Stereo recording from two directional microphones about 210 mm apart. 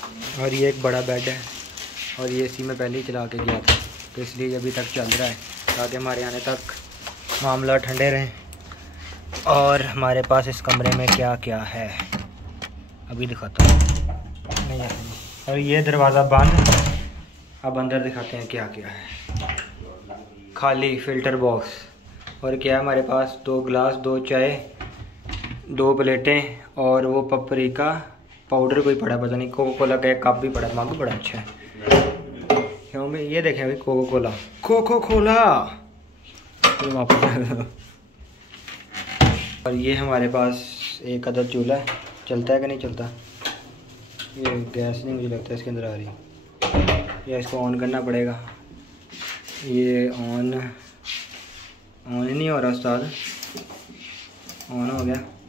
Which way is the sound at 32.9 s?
10° right (ahead or behind).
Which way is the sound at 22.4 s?
5° right (ahead or behind).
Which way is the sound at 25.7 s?
10° right (ahead or behind).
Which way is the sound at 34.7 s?
Centre (ahead or behind).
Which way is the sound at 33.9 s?
15° left (ahead or behind).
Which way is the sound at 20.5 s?
5° right (ahead or behind).